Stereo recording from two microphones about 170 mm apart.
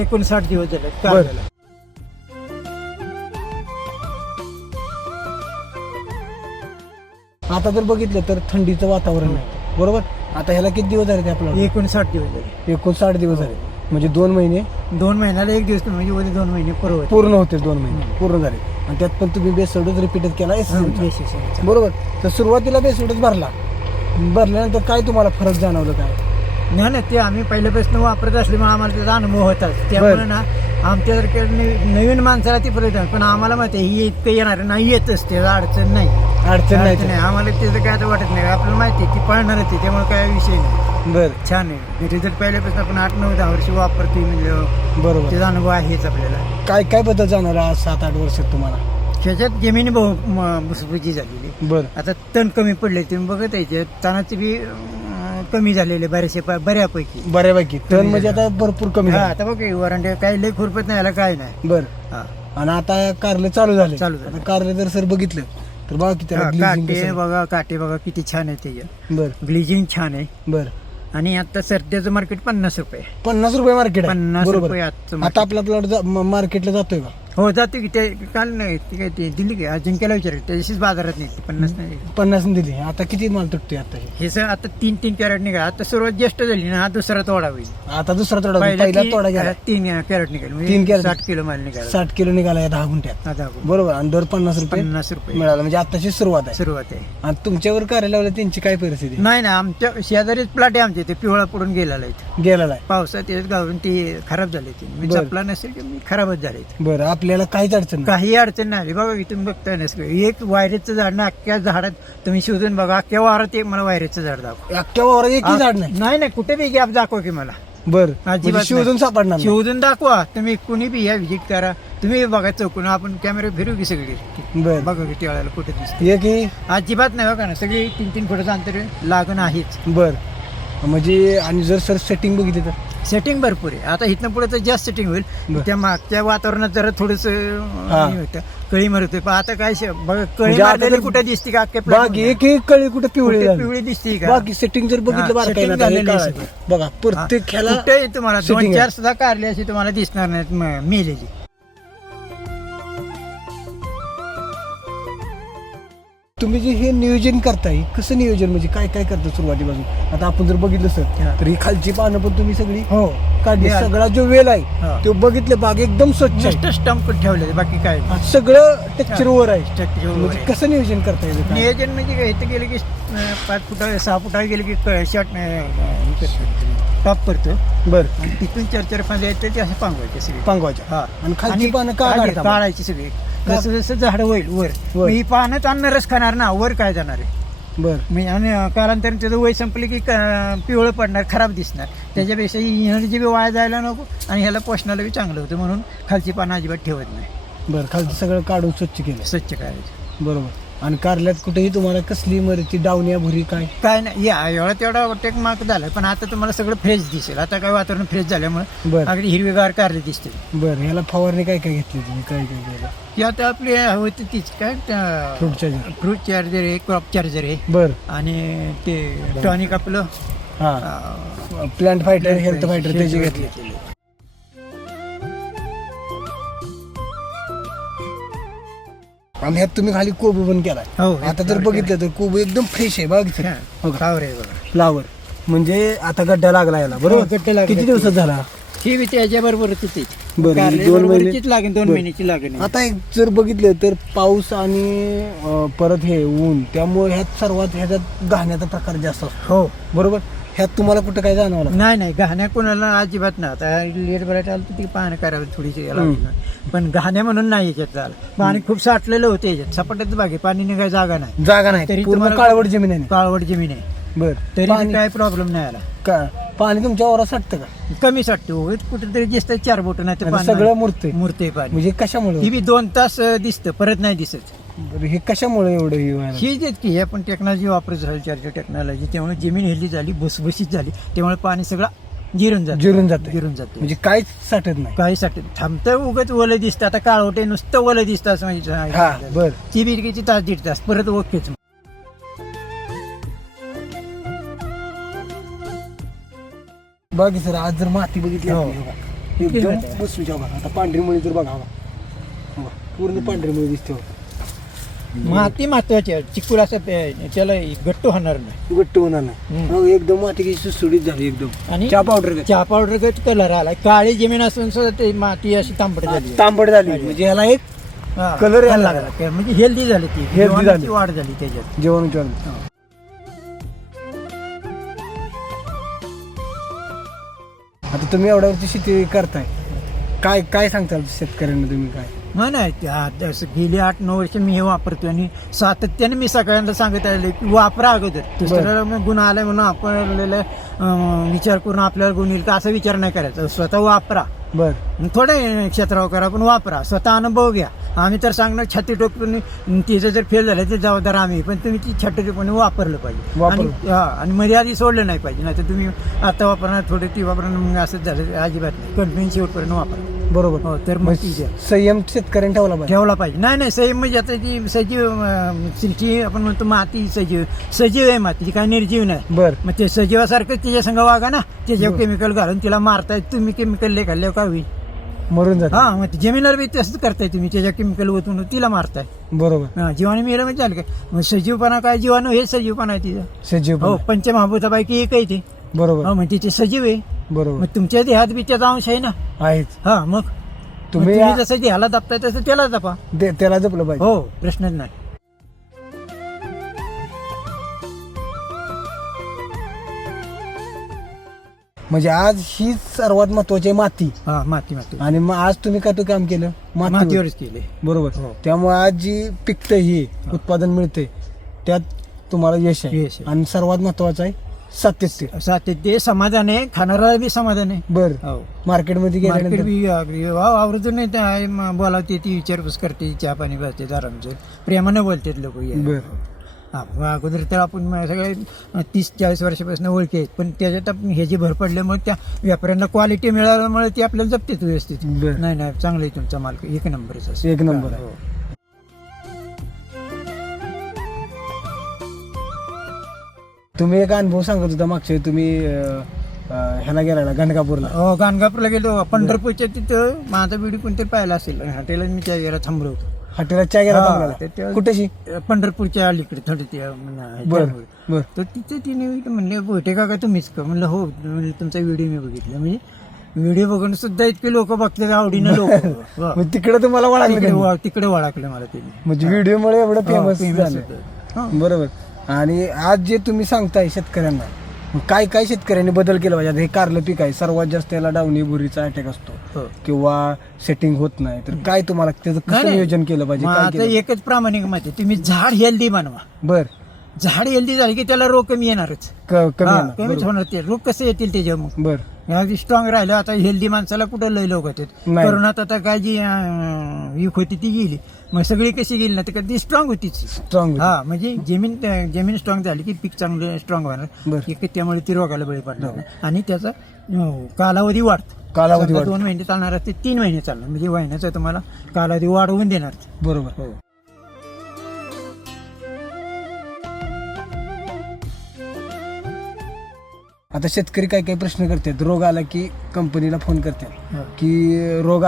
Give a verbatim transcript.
एकोणसाठ दिवस झाले काढलेला. आता जर बघितलं तर थंडीचं वातावरण आहे बरोबर. आता ह्याला किती दिवस झाले आपल्याला? एकोणसाठ दिवस झाले. एकोणसाठ दिवस झाले म्हणजे दोन महिने दोन महिन्याला एक दिवस म्हणजे उद्या दोन महिने पूर्ण पूर्ण होते. दोन महिने पूर्ण झाले आणि त्यात पण तुम्ही बेसल डोस रिपीटच केला बरोबर. तर सुरुवातीला बेसल डोस भरला, भरल्यानंतर काय तुम्हाला फरक जाणवलं काय? नाही ना, ते आम्ही पहिल्यापासून वापरत असल्यामुळे आम्हाला त्याचा अनुभव होताच. त्यामुळे ना आमच्यासारख्या नवीन माणसाला ती फरक जाणार, पण आम्हाला माहिती आहे ही इतकं येणार नाही, येतच ते अडचण नाही. अडचण नाही आम्हाला त्याचं काय आता वाटत नाही. आपल्याला माहिती आहे ती पळणार होती त्यामुळे काय विषय नाही. बरं छान आहे रिझल्ट. पहिल्यापासून आपण आठ नऊ दहा वर्ष वापरतोय म्हणजे बरोबर त्याचा अनुभव आहेच आपल्याला. काय काय बदल जाणार सात आठ वर्षात तुम्हाला? त्याच्यात जमिनी बहु भुसभुजी झालेली. बरं आता तण कमी पडले तुम्ही बघत आहे, तणाचे बी कमी झालेले बऱ्याचशा बऱ्यापैकी बऱ्यापैकी तण म्हणजे आता भरपूर कमी. हा आता बघ वरांडे काही लय खुरपत नाही, याला काय नाही. बरं हा आणि आता कारले चालू झाले. चालू झाले कारले जर सर बघितलं तर बघा किती काटे बघा काटे बघा किती छान आहे त्याच्यात. बरं ग्लिजिंग छान आहे. बरं आणि आता सध्याचं मार्केट पन्नास रुपये पन्नास रुपये मार्केट पन्नास रुपये आता आपला प्लॉट मार्केटला जातोय का? हो जातो की. ते काल नाही ती काय ते दिली की अजिंक्यला विचार त्याच्याशीच बाजारात नाही पन्नास नाही पन्नास दिली. आता किती माल तुटतोय आता हे सर? आता तीन तीन कॅरेट निघा. आता सुरुवात जास्त झाली ना, हा दुसरा तोडा होईल. आता दुसरा तोडा पहिला तोडा गेला तीन कॅरेट निघाल तीन कॅरेट साठ किलो माल निघाला. साठ किलो निघाला दहा गुंठ्यात बरोबर. आणि दर पन्नास रुपये पन्नास रुपये मिळाला म्हणजे आताची सुरुवात आहे. सुरुवात आहे. आणि तुमच्यावर कार्य लावलं त्यांची काय परिस्थिती? नाही ना आमच्या शेजारीच प्लॉट आहे आमच्या, ते पिवळा पडून गेलेला आहे गेलेला आहे पावसात त्याच्यात गावून ती खराब झाली. ती जपला नसेल की खराबच झाले. बरं आपल्याला काहीच अडचण काही अडचण नाही. बघा की तुम्ही बघताय ना एक वायरेचं झाड ना अख्ख्या झाडात तुम्ही शोधून बघा. अख्ख्या वावरात एक मला वायरेचं झाड दाखव. अख्ख्या वावरात एकही झाड नाही नाही नाही कुठे बी गॅप दाखवा की मला. बरं अजिबात शोधून सापडणार शोधून दाखवा तुम्ही. कुणी बी या व्हिजिट करा तुम्ही बघा चौकून. आपण कॅमेरा फिरू की सगळी बरं बघा की त्यावेळेला कुठे दिसते की अजिबात नाही. बघा ना सगळी तीन तीन फुटाचं अंतर लागण आहेच. बरं म्हणजे आणि जर सर सेटिंग बघितली तर सेटिंग भरपूर आहे. आता इथनं पुढे तर जास्त सेटिंग होईल. त्या मागच्या वातावरणात जरा थोडस होतं कळी मरतोय. पण आता काय कळी मारलेली कुठे दिसते का? एक एक कळी कुठे पिवळी पिवळी दिसते का? बाकी सेटिंग जर बघितलं बघा प्रत्येक खेळा कुठे तुम्हाला दोन चार सुद्धा कारले अशी तुम्हाला दिसणार नाहीत मेलेली. तुम्ही जे हे नियोजन करताय कसं नियोजन म्हणजे काय काय करता सुरुवातीपासून? आता आपण जर बघितलं सर तर ही खालची पानं पण तुम्ही सगळी हो काढली. सगळा जो वेल आहे तो बघितलं बाग एकदम स्वच्छ स्टंप ठेवले बाकी काय सगळं टेक्स्चर वर आहे. म्हणजे कसं नियोजन करता येईल? नियोजन म्हणजे काय इथं गेलं की पाच फुटा सहा फुटा गेले की शॉर्ट टॉप करतो. बरं आणि तिथून चार चार पाच येते ते असं पांगवायचे सगळे पांगवायचे. हा आणि खालची पानं काढायची सगळी. जसं जसं झाड होईल वर ही पानं अन्न रस खाणार ना वर काय जाणार आहे. बरं आणि कालांतराने त्याचं वय संपले की पिवळं पडणार खराब दिसणार. त्याच्यापेक्षा एनर्जी बी वाया जायला नको आणि ह्याला पोषणाला बी चांगलं होतं म्हणून खालची पानं अजिबात ठेवत नाही. बरं खालचं सगळं काढून स्वच्छ केलं स्वच्छ करायचं बरोबर. आणि कारल्यात कुठेही तुम्हाला कसली मरची डावण्या भुरी काय काय नाही या एवढा तेवढा टेक मार्क झाला. पण आता तुम्हाला सगळं फ्रेश दिसेल. आता काय वातावरण फ्रेश झाल्यामुळे अगदी हिरवेगार कारले दिसते. बरं ह्याला फवारणी काय काय घेतली तुम्ही? काय काय केलं? की आता आपली होती तीच काय फ्रूट चार्जर फ्रूट चार्जर आहे क्रॉप चार्जर आहे. बरं आणि ते टॉनिक आपलं हा प्लांट फायटर हेल्थ फायटर त्याची घेतली. आणि ह्यात तुम्ही खाली कोबू पण केलाय. आता जर बघितलं तर कोबू एकदम फ्रेश आहे. बघ फ्लावर आहे बघा फ्लावर म्हणजे आता गड्डा लागला याला बरोबर. गड्डा किती दिवसात झाला? ही बी त्याच्या बरोबर दोन महिन्याचीच लागेल दोन महिन्याची लागेल. आता जर बघितलं तर पाऊस आणि परत हे ऊन त्यामुळे ह्यात सर्वात ह्याच्यात घाण्याचा प्रकार जास्त असतो. हो बरोबर. ह्यात तुम्हाला कुठं काय जाणवलं? नाही नाही घाण्या कोणाला अजिबात नाही. आता लेट बऱ्याच आलं तर ती पाहणं करावी थोडीशी याला पण घाण्या म्हणून नाही याच्यात झालं. पाणी खूप साठलेलं होतं याच्यात सपाट्यात बागे पाणी निघाय जागा नाही जागा नाही तरी पूर्ण काळवट जमीन आहे काळवट जमीन आहे. बरं तरी काय प्रॉब्लेम नाही आला का? पाणी तुमच्या ओरा साठतं का? कमी साठतं कुठेतरी दिसतं चार बोट नाही तर सगळं मूर्त मूर्त पाणी म्हणजे कशामुळे? ही बी दोन तास दिसतं परत नाही दिसत. बरं, हे कशामुळे एवढं हे व्हायला? हे जे की हे पण टेक्नॉलॉजी वापरत झाली, चार्जर टेक्नॉलॉजी, त्यामुळे जमीन हेली झाली, भुसभुशीत झाली, त्यामुळे पाणी सगळं जिरून जात जिरून जातं जिरून जाते म्हणजे काहीच साठत नाही. काही साठत थांबतं, उगत ओलं दिसतं. आता काळवटे नुसतं ओलं दिसतं असं म्हणजे बरं, ती बिरकीची तास दीड तास परत ओकेच. बघ सर, आज जर माती बघितली एकदम बसूच्या बघा, आता पांढरी मुळी जर बघा पूर्ण पांढरी मुळी दिसते. माती महत्वाची आहे, चिकूल असं त्याला गट्ट होणार नाही, गट्ट होणार नाही. एकदम माती सुसुडीत झाली एकदम. आणि चहा पावडर चहा पावडर गट कलर आला. काळी जमीन असून सुद्धा ते माती अशी तांबट झाली तांबट झाली म्हणजे ह्याला एक कलर यायला लागला, म्हणजे हेल्दी झाली, ती हेल्दी झाली, वाढ झाली त्याच्यात जेवण जेवण. आता तुम्ही एवढ्यावरची शेती करताय, काय काय सांगताल शेतकऱ्यांना तुम्ही? काय नाही नाही, असं गेली आठ नऊ वर्ष मी हे वापरतोय आणि सातत्याने मी सगळ्यांना सांगत आले की वापरा अगोदर. दुसऱ्याला गुण आलाय म्हणून आपल्याला विचार करून आपल्याला गुण येईल का असा विचार नाही करायचा. स्वतः वापरा. बरं, थोडं क्षेत्रावर करा पण वापरा, स्वतः अनुभव घ्या. आम्ही तर सांगणार छाती टोकून तिचं जर फेल झालं तर जबाबदार आम्ही, पण तुम्ही ती छाती टोकून वापरलं पाहिजे आणि आणि मर्यादित सोडलं नाही पाहिजे. नाही तर तुम्ही आता वापरणार थोडे ती वापरणार मग असंच झालं अजिबात नाही. कंटिन्यू शेवटपर्यंत वापरा. बरोबर. हो, तर मग संयम शेतकऱ्यांनी ठेवला पाहिजे ठेवला पाहिजे नाही नाही संयम म्हणजे आता ती सजीव सिरची आपण म्हणतो माती सजीव सजीव आहे माती, ती काय निर्जीव नाही. बरं, मग ते सजीवासारखं त्याच्या संग वागा ना, त्याच्यावर केमिकल घालून तिला मारताय तुम्ही. केमिकल ले खाल्ल्यावर काय होईल? मरून जात. हा, मग जमिनीवर बी तसंच करताय तुम्ही, त्याच्या केमिकल ओतून तिला मारताय. बरोबर. हा, जीवाणू मेलं म्हणजे झालं काय? मग सजीवपणा काय? जीवाणू हे सजीवपणा आहे तिचा. सजीव हो, पंचमहाभूतापैकी एक आहे ते. बरोबर. हा, म्हणजे ते सजीव आहे. बरोबर. मग तुमच्या देहात बी त्याचा अंश आहे ना. आहेच. हा, मग तुम्ही जसं देहाला जपताय तसं त्याला जपा, त्याला जपलं पाहिजे. हो, प्रश्नच नाही. म्हणजे आज ही सर्वात महत्वाची माती. हा, माती माती. आणि मग आज तुम्ही काय काम केलं? मातीवरच केले. बरोबर. त्यामुळे आज जी पिकतं ही उत्पादन मिळते त्यात तुम्हाला यश आहे. आणि सर्वात महत्वाचं आहे सातत्य. सातत्य, समाधान आहे, खाणारा बी समाधान आहे. बरं, मार्केटमध्ये गेल्यानंतर आवर्जून बोलावते, ती विचारपूस करते, चहा पाणी बसते, आरामचे प्रेमाने बोलतात लोक. बरं. हा, अगोदर तर आपण सगळे तीस चाळीस वर्षापासून ओळखी आहेत, पण त्याच्यात आपण हे जे भर पडल्यामुळे त्या व्यापाऱ्यांना क्वालिटी मिळाल्यामुळे ती आपल्याला जपते व्यवस्थित. नाही नाही, चांगलं आहे तुमचा माल, एक नंबरच. एक नंबर. हो. तुम्ही एक अनुभव सांगत होता मागच्या, तुम्ही ह्याला गेला गाणगापूरला. हो, गाणगापूरला गेलो. पंढरपूरच्या तिथं माझा व्हिडिओ कोणतरी पाहिला असेल, हॉटेलला मी त्या गेला थांबलो होतो. हॉटेलला चहा गेला कुठेशी? पंढरपूरच्या अलीकडे थोडी बरं. तर तिथे तिने म्हणले बोटे का तुम्हीच का? म्हणलं हो. तुमचा व्हिडिओ मी बघितला. म्हणजे व्हिडिओ बघून सुद्धा इतके लोक बघतात आवडीनं लोक. तिकडे तुम्हाला वळाकलं? तिकडे वळाकलं मला ते, म्हणजे व्हिडिओमुळे एवढं फेमस झालं. बरोबर. आणि आज जे तुम्ही सांगताय शेतकऱ्यांना, काय काय शेतकऱ्यांनी बदल केला पाहिजे? हे कारलं पीक आहे, सर्वात जास्त याला डावणी बुरीचा अटॅक असतो किंवा सेटिंग होत नाही, तर काय तुम्हाला त्याचं कसं नियोजन केलं पाहिजे? आता एकच प्रामाणिक माहिती, तुम्ही झाड हेल्दी बनवा. बर, झाड हेल्दी झाली की त्याला रोग कमी येणारच, कमीच होणार. ते रोग कसे येतील त्याच्या? मग बर, स्ट्रॉंग राहिलं. आता हेल्दी माणसाला कुठं लय लोक होते. कोरोनात आता काय जी वीक होती ती गेली, मग सगळी कशी गेली ना, तर ती स्ट्रॉंग होतीच. स्ट्रॉंग. हा, म्हणजे जमीन जमीन स्ट्रॉंग झाली की पीक चांगलं स्ट्रॉंग होणार, त्यामुळे ती रोगाला बळी पडणार आणि त्याचा कालावधी वाढतो. कालावधी दोन महिने चालणार असते, तीन महिने चालणार, म्हणजे महिन्याचा तुम्हाला कालावधी वाढवून देणार. बरोबर. हो. आता शेतकरी काही काही प्रश्न करतात, रोग आला की कंपनीला फोन करतात की रोग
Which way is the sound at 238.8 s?
30° left (ahead or behind).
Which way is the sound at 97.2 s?
5° right (ahead or behind).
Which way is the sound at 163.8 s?
15° right (ahead or behind).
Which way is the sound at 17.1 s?
10° right (ahead or behind).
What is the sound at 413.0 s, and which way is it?
A man's voice, 20° left (ahead or behind).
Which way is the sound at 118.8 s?
Centre (ahead or behind).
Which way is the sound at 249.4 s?
20° left (ahead or behind).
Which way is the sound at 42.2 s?
20° left (ahead or behind).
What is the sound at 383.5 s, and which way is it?
Speech, 5° right (ahead or behind).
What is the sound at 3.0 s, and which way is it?
Music, centre (ahead or behind).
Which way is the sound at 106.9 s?
10° right (ahead or behind).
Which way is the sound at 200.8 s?
5° right (ahead or behind).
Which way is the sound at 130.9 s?
5° right (ahead or behind).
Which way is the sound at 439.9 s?
Centre (ahead or behind).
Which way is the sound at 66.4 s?
15° left (ahead or behind).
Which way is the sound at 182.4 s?
15° left (ahead or behind).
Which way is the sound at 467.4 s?
20° left (ahead or behind).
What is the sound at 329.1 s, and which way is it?
Speech, 5° right (ahead or behind).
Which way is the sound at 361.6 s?
5° right (ahead or behind).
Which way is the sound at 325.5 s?
Centre (ahead or behind).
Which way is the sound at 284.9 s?
20° left (ahead or behind).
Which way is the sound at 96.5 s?
15° left (ahead or behind).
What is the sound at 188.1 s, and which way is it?
Speech, 15° left (ahead or behind).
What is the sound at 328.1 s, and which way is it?
Speech, 10° right (ahead or behind).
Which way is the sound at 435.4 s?
20° left (ahead or behind).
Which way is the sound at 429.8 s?
20° left (ahead or behind).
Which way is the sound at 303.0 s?
10° right (ahead or behind).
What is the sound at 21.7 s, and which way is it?
Speech, 10° right (ahead or behind).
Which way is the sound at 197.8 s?
10° right (ahead or behind).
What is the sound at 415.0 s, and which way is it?
A man's voice, 20° left (ahead or behind).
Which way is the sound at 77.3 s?
15° left (ahead or behind).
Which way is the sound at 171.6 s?
20° left (ahead or behind).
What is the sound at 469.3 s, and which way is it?
Speech, 5° right (ahead or behind).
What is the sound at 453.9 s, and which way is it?
Speech, 15° left (ahead or behind).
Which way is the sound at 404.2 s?
20° left (ahead or behind).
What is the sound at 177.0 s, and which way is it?
Speech, 20° left (ahead or behind).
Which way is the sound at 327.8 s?
30° right (ahead or behind).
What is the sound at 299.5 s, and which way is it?
Speech, 15° left (ahead or behind).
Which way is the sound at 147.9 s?
20° left (ahead or behind).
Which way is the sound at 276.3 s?
20° left (ahead or behind).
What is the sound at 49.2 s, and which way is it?
Speech, 20° left (ahead or behind).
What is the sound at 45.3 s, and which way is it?
Speech, 15° left (ahead or behind).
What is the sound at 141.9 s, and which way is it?
Speech, 5° right (ahead or behind).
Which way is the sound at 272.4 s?
20° left (ahead or behind).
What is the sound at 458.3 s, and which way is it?
Speech, 20° left (ahead or behind).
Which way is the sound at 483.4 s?
20° left (ahead or behind).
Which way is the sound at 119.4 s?
25° left (ahead or behind).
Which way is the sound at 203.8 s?
20° left (ahead or behind).